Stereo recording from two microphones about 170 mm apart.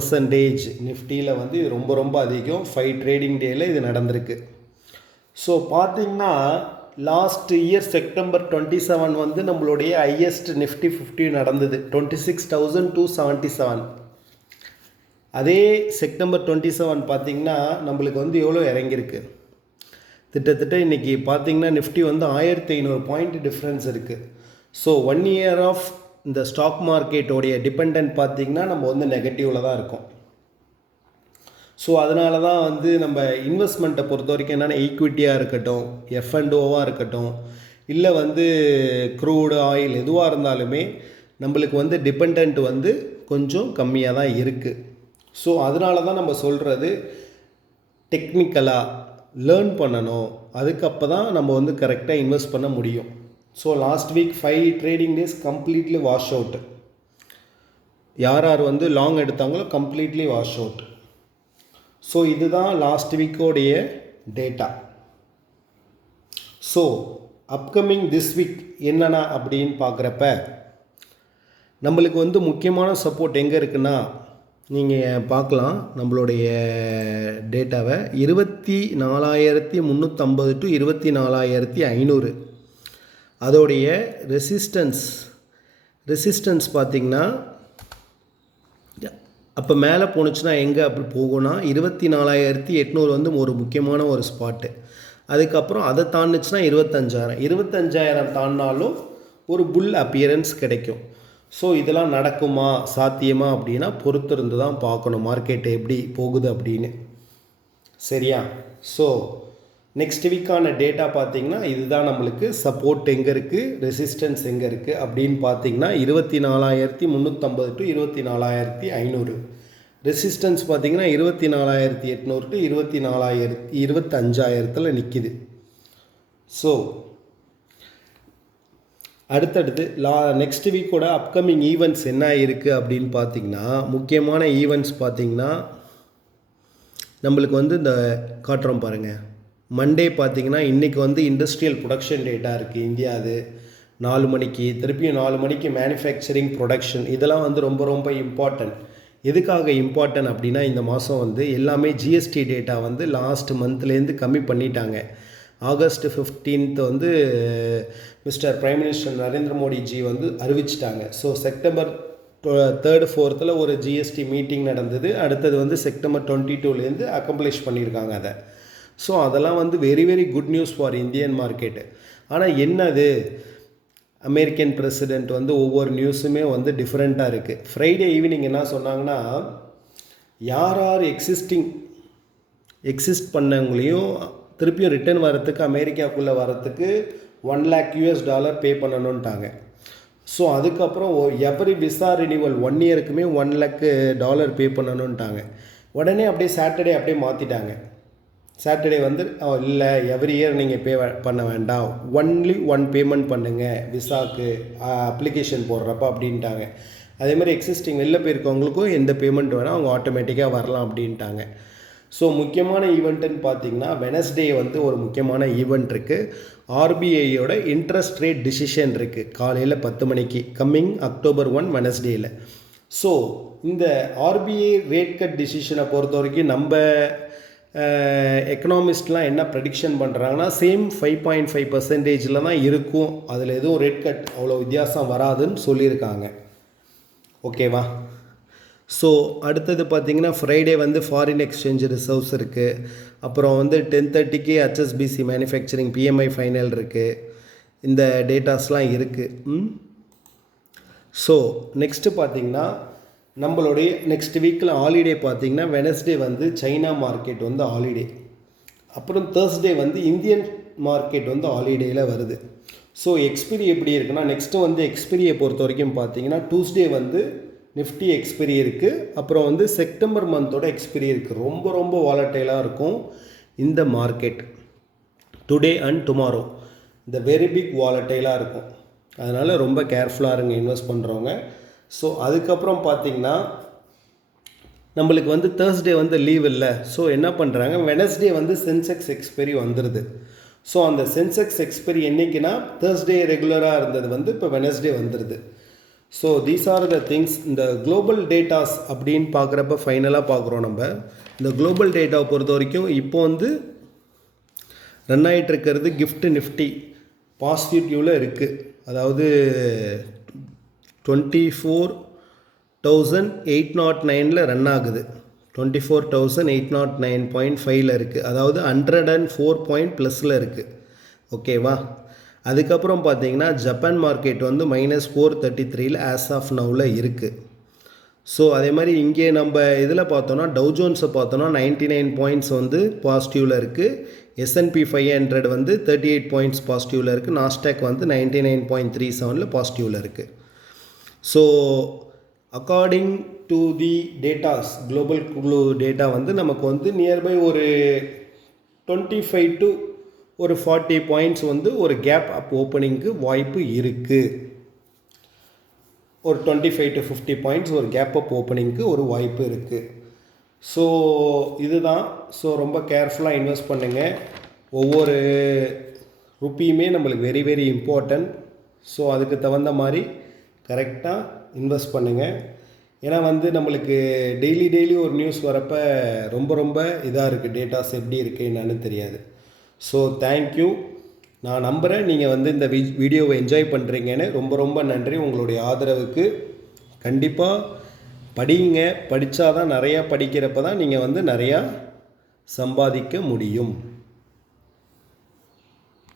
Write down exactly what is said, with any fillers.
Percentage நிஃப்டியில் வந்து இது ரொம்ப ரொம்ப அதிகம். ஃபைவ் ட்ரேடிங் டேயில் இது நடந்திருக்கு. ஸோ பார்த்திங்கன்னா last year September twenty seven வந்து நம்மளுடைய ஹையஸ்ட் நிஃப்டி ஃபிஃப்டி நடந்தது twenty six thousand two seventy seven. அதே செப்டம்பர் டுவெண்ட்டி செவன் பார்த்திங்கன்னா நம்மளுக்கு வந்து எவ்வளோ இறங்கியிருக்கு கிட்டத்தட்ட இன்றைக்கி பார்த்திங்கன்னா நிஃப்டி வந்து ஆயிரத்தி ஐநூறு பாயிண்ட் டிஃப்ரென்ஸ் இருக்குது. ஸோ ஒன் இயர் ஆஃப் இந்த ஸ்டாக் மார்க்கெட்டோடைய டிபெண்ட் பார்த்திங்கன்னா நம்ம வந்து நெகட்டிவில் தான் இருக்கோம். ஸோ அதனால தான் வந்து நம்ம இன்வெஸ்ட்மெண்ட்டை பொறுத்த வரைக்கும் என்னென்னா ஈக்விட்டியாக இருக்கட்டும், எஃப் அண்ட் ஓவாக இருக்கட்டும், இல்லை வந்து க்ரூடு ஆயில் எதுவாக இருந்தாலுமே நம்மளுக்கு வந்து டிபெண்ட் வந்து கொஞ்சம் கம்மியாக தான் இருக்குது. ஸோ அதனால தான் நம்ம சொல்கிறது டெக்னிக்கலாக லேர்ன் பண்ணணும். அதுக்கப்போ தான் நம்ம வந்து கரெக்டாக இன்வெஸ்ட் பண்ண முடியும். So last week five trading days completely wash out. யார் யார் வந்து long எடுத்தாங்களோ completely wash out. So இதுதான் last வீக்கோடைய data. So upcoming this week என்னென்னா அப்படின்னு பார்க்குறப்ப நம்மளுக்கு வந்து முக்கியமான சப்போர்ட் எங்கே இருக்குன்னா நீங்கள் பார்க்கலாம் நம்மளுடைய டேட்டாவை இருபத்தி நாலாயிரத்தி முந்நூற்றம்பது டு இருபத்தி நாலாயிரத்தி ஐநூறு. அதோடைய ரெசிஸ்டன்ஸ் ரெசிஸ்டன்ஸ் பார்த்திங்கன்னா அப்போ மேலே போணுச்சுன்னா எங்கே அப்படி போகும்னா இருபத்தி நாலாயிரத்தி எட்நூறு வந்து ஒரு முக்கியமான ஒரு ஸ்பாட்டு. அதுக்கப்புறம் அதை தாண்டுச்சுன்னா இருபத்தஞ்சாயிரம் இருபத்தஞ்சாயிரம் தாண்டினாலும் ஒரு புல் அப்பியரன்ஸ் கிடைக்கும். ஸோ இதெல்லாம் நடக்குமா சாத்தியமா அப்படின்னா பொறுத்திருந்து தான் பார்க்கணும் மார்க்கெட் எப்படி போகுது அப்படின்னு. சரியா? ஸோ நெக்ஸ்ட் வீக்கான டேட்டா பார்த்திங்கன்னா இதுதான் நம்மளுக்கு சப்போர்ட் எங்கே இருக்குது, ரெசிஸ்டன்ஸ் எங்கே இருக்குது அப்படின்னு பார்த்திங்கன்னா இருபத்தி நாலாயிரத்தி முந்நூற்றம்பது டு இருபத்தி நாலாயிரத்தி ஐநூறு. ரெசிஸ்டன்ஸ் பார்த்திங்கன்னா இருபத்தி நாலாயிரத்தி எட்நூறு டு இருபத்தி நாலாயிரத்தி இருபத்தஞ்சாயிரத்தில் நிற்கிது. ஸோ அடுத்தடுத்து லா நெக்ஸ்ட் வீக்கோட அப்கமிங் ஈவெண்ட்ஸ் என்ன இருக்குது அப்படின்னு பார்த்திங்கன்னா முக்கியமான ஈவெண்ட்ஸ் பார்த்திங்கன்னா நம்மளுக்கு வந்து இந்த காட்டுறோம் பாருங்கள். மண்டே பார்த்திங்கன்னா இன்றைக்கி வந்து இண்டஸ்ட்ரியல் ப்ரொடக்ஷன் டேட்டா இருக்குது இந்தியா. அது நாலு மணிக்கு திருப்பியும் நாலு மணிக்கு மேனுஃபேக்சரிங் ப்ரொடக்ஷன். இதெல்லாம் வந்து ரொம்ப ரொம்ப இம்பார்ட்டன்ட். எதுக்காக இம்பார்ட்டன்ட் அப்படின்னா இந்த மாதம் வந்து எல்லாமே ஜிஎஸ்டி டேட்டா வந்து லாஸ்ட் மந்த்லேருந்து கம்மி பண்ணிட்டாங்க. ஆகஸ்ட் ஃபிஃப்டீன்த் வந்து mister prime minister Narendra Modiji வந்து அறிவிச்சிட்டாங்க. ஸோ செப்டம்பர் தேர்டு ஃபோர்த்தில் ஒரு ஜிஎஸ்டி மீட்டிங் நடந்தது. அடுத்தது வந்து செப்டம்பர் டுவெண்ட்டி டூலேருந்து அக்கம்ப்ளிஷ் பண்ணியிருக்காங்க அதை. ஸோ அதெல்லாம் வந்து very very good news for Indian market. ஆனால் என்னது அமெரிக்கன் பிரசிடெண்ட் வந்து ஒவ்வொரு நியூஸுமே வந்து டிஃப்ரெண்ட்டாக இருக்குது. ஃப்ரைடே ஈவினிங் என்ன சொன்னாங்கன்னா யார் யார் எக்ஸிஸ்டிங் எக்ஸிஸ்ட் பண்ணவங்களையும் திருப்பியும் ரிட்டர்ன் வரத்துக்கு அமெரிக்காவுக்குள்ளே வரத்துக்கு ஒன் லேக் யூஎஸ் டாலர் பே பண்ணணுன்ட்டாங்க. ஸோ அதுக்கப்புறம் every visa renewal one இயருக்குமே one லேக்கு டாலர் பே பண்ணணுன்ட்டாங்க. உடனே அப்படியே சாட்டர்டே அப்படியே மாற்றிட்டாங்க. சாட்டர்டே வந்து இல்லை எவ்ரி இயர் நீங்கள் பே பண்ண வேண்டாம், ஒன்லி ஒன் பேமெண்ட் பண்ணுங்கள் விசாவுக்கு அப்ளிகேஷன் போடுறப்ப அப்படின்ட்டாங்க. அதேமாதிரி எக்ஸிஸ்டிங் வெளில போயிருக்கவங்களுக்கும் எந்த பேமெண்ட் வேணால் அவங்க ஆட்டோமேட்டிக்காக வரலாம் அப்படின்ட்டாங்க. ஸோ முக்கியமான ஈவெண்ட்டுன்னு பார்த்தீங்கன்னா வெனஸ்டே வந்து ஒரு முக்கியமான ஈவெண்ட் இருக்குது. ஆர்பிஐயோட இன்ட்ரெஸ்ட் ரேட் டிசிஷன் இருக்குது காலையில் பத்து மணிக்கு கம்மிங் அக்டோபர் ஒன் வெனஸ்டேயில். ஸோ இந்த ஆர்பிஐ ரேட் கட் டிசிஷனை பொறுத்த வரைக்கும் நம்ம எக்கனாமிஸ்ட்லாம் என்ன ப்ரெடிக்ஷன் பண்ணுறாங்கன்னா சேம் ஃபைவ் பாயிண்ட் ஃபைவ் பர்சன்டேஜில் தான் இருக்கும், அதில் எதுவும் ரேட் கட் அவ்வளோ வித்தியாசம் வராதுன்னு சொல்லியிருக்காங்க. ஓகேவா? ஸோ அடுத்தது பார்த்திங்கன்னா ஃப்ரைடே வந்து ஃபாரின் எக்ஸ்சேஞ்ச் ரிசர்வ்ஸ் இருக்குது. அப்புறம் வந்து டென் தேர்ட்டிக்கு ஹெச்எஸ்பிசி மேனுஃபேக்சரிங் பிஎம்ஐ ஃபைனல் இருக்குது. இந்த டேட்டாஸ்லாம் இருக்குது. ஸோ நெக்ஸ்ட்டு பார்த்திங்கன்னா நம்மளுடைய நெக்ஸ்ட் வீக்கில் ஹாலிடே பார்த்திங்கன்னா வெனஸ்டே வந்து சைனா மார்க்கெட் வந்து ஹாலிடே, அப்புறம் தேர்ஸ்டே வந்து இந்தியன் மார்க்கெட் வந்து ஹாலிடேயில் வருது. ஸோ எக்ஸ்பிரி எப்படி இருக்குன்னா நெக்ஸ்ட்டு வந்து எக்ஸ்பிரியை பொறுத்த வரைக்கும் பார்த்திங்கன்னா டூஸ்டே வந்து நிஃப்டி எக்ஸ்பிரி இருக்குது. அப்புறம் வந்து செப்டம்பர் மந்தோட எக்ஸ்பிரி இருக்குது. ரொம்ப ரொம்ப வாலட்டைலாக இருக்கும் இந்த மார்க்கெட். டுடே அண்ட் டுமாரோ இந்த வெரி பிக் வாலட்டைலாக இருக்கும். அதனால் ரொம்ப கேர்ஃபுல்லாக இருங்க இன்வெஸ்ட் பண்ணுறவங்க. ஸோ அதுக்கப்புறம் பார்த்திங்கன்னா நம்மளுக்கு வந்து தேர்ஸ்டே வந்து லீவ் இல்லை. ஸோ என்ன பண்ணுறாங்க, வெனஸ்டே வந்து சென்செக்ஸ் எக்ஸ்பெரி வந்துடுது. ஸோ அந்த சென்செக்ஸ் எக்ஸ்பெரி என்றைக்குன்னா தேர்ஸ்டே ரெகுலராக இருந்தது வந்து இப்போ வெனஸ்டே வந்துடுது. So these are the things. இந்த குளோபல் டேட்டாஸ் அப்படின்னு பார்க்குறப்ப ஃபைனலாக பார்க்குறோம் நம்ம. இந்த குளோபல் டேட்டாவை பொறுத்த வரைக்கும் இப்போ வந்து ரன் ஆகிட்டு இருக்கிறது கிஃப்ட் நிஃப்டி பாசிட்டிவில் இருக்குது. அதாவது twenty four thousand eight not நைனில் ரன் ஆகுது. Twenty four thousand eight not nine point ஃபைவ்ல இருக்குது. அதாவது ஹண்ட்ரட் அண்ட் ஃபோர் பாயிண்ட் ப்ளஸில் இருக்குது. ஓகேவா? அதுக்கப்புறம் பார்த்தீங்கன்னா ஜப்பான் மார்க்கெட் வந்து மைனஸ் ஃபோர் தேர்ட்டி த்ரீல ஆஸ் ஆஃப் நவ்வில் இருக்குது. ஸோ அதே மாதிரி இங்கே நம்ம இதில் பார்த்தோன்னா டவ் ஜோன்ஸை பார்த்தோன்னா நைன்ட்டி நைன் பாயிண்ட்ஸ் வந்து பாசிட்டிவில் இருக்குது. எஸ்என்பி ஃபைவ் ஹண்ட்ரட் வந்து தேர்ட்டி எயிட் பாயிண்ட்ஸ் பாசிட்டிவில் இருக்குது. நாஸ்டாக் வந்து நைன்ட்டி நைன் பாயிண்ட் த்ரீ செவனில் பாசிட்டிவில் இருக்குது. So according to the datas global glue data வந்து நமக்கு வந்து நியர்பை ஒரு டுவெண்ட்டி ஃபைவ் டு ஒரு ஃபார்ட்டி பாயிண்ட்ஸ் வந்து ஒரு கேப் அப் ஓப்பனிங்க்கு வாய்ப்பு இருக்குது. ஒரு twenty five to fifty points ஒரு கேப் அப் ஓப்பனிங்க்கு ஒரு வாய்ப்பு இருக்குது. ஸோ இதுதான். ஸோ ரொம்ப கேர்ஃபுல்லாக இன்வெஸ்ட் பண்ணுங்கள். ஒவ்வொரு ருப்பியுமே நம்மளுக்கு வெரி வெரி இம்பார்ட்டன்ட். ஸோ அதுக்கு தகுந்த மாதிரி கரெக்டாக இன்வெஸ்ட் பண்ணுங்கள். ஏன்னா வந்து நம்மளுக்கு டெய்லி டெய்லி ஒரு நியூஸ் வரப்போ ரொம்ப ரொம்ப இதாக இருக்குது, டேட்டாஸ் எப்படி இருக்குது என்னன்னு தெரியாது. So thank you. நான் நம்புகிறேன் நீங்கள் வந்து இந்த வி வீடியோவை என்ஜாய் பண்ணுறீங்கன்னு. ரொம்ப ரொம்ப நன்றி உங்களுடைய ஆதரவுக்கு. கண்டிப்பாக படிங்க. படித்தா தான் நிறையா படிக்கிறப்ப தான் நீங்கள் வந்து நிறையா சம்பாதிக்க முடியும்.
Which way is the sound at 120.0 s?
35° left (ahead or behind).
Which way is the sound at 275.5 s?
35° left (ahead or behind).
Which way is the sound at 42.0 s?
40° left (ahead or behind).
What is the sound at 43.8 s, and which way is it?
A man's voice, 40° left (ahead or behind).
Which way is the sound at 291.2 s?
30° right (ahead or behind).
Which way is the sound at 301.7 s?
40° right (ahead or behind).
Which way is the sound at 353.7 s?
60° right (ahead or behind).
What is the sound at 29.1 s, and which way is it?
A man's voice, 30° left (ahead or behind).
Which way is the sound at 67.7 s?
25° left (ahead or behind).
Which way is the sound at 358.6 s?
35° left (ahead or behind).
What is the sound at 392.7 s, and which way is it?
A man's voice, 35° left (ahead or behind).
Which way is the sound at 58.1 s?
40° left (ahead or behind).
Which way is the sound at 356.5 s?
30° left (ahead or behind).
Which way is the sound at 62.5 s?
30° left (ahead or behind).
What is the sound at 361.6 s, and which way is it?
Speech, 35° left (ahead or behind).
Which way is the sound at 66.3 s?
25° left (ahead or behind).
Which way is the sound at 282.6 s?
25° left (ahead or behind).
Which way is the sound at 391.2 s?
35° left (ahead or behind).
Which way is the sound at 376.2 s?
35° right (ahead or behind).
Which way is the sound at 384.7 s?
30° left (ahead or behind).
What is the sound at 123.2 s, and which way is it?
A man's voice, 25° left (ahead or behind).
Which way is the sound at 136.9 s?
40° left (ahead or behind).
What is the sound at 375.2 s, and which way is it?
A man's voice, 30° left (ahead or behind).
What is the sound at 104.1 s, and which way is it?
A man's voice, 35° left (ahead or behind).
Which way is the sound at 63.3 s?
60° right (ahead or behind).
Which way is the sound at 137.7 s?
40° left (ahead or behind).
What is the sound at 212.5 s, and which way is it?
A man's voice, 30° left (ahead or behind).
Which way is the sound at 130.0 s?
35° left (ahead or behind).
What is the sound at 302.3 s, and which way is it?
A man's voice, 50° right (ahead or behind).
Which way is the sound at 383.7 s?
55° right (ahead or behind).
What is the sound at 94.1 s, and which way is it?
A man's voice, 40° left (ahead or behind).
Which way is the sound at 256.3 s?
35° left (ahead or behind).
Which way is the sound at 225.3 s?
35° left (ahead or behind).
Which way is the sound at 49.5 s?
35° left (ahead or behind).